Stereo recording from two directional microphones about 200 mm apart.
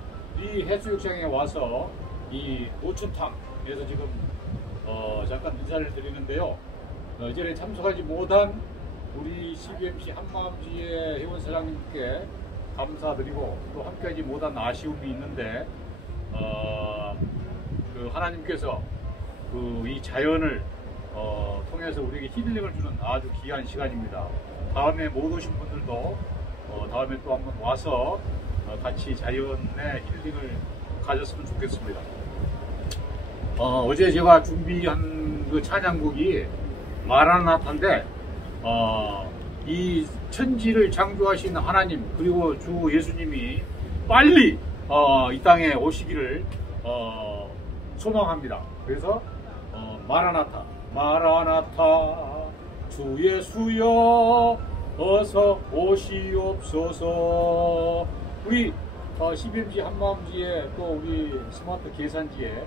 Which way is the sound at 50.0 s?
20° left (ahead or behind).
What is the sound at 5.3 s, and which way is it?
A man's voice, 30° left (ahead or behind).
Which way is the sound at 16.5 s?
Centre (ahead or behind).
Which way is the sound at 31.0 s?
5° left (ahead or behind).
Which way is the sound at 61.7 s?
20° left (ahead or behind).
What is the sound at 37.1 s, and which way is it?
Speech, centre (ahead or behind).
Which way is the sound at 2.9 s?
30° left (ahead or behind).